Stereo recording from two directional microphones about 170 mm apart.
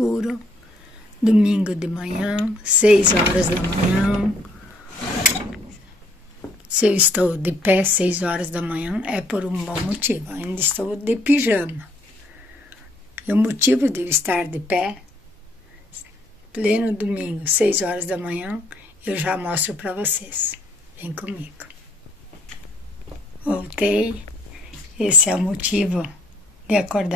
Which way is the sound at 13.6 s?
15° right (ahead or behind).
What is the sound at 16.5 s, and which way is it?
A woman's voice, 5° right (ahead or behind).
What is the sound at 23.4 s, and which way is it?
A woman's voice, 5° right (ahead or behind).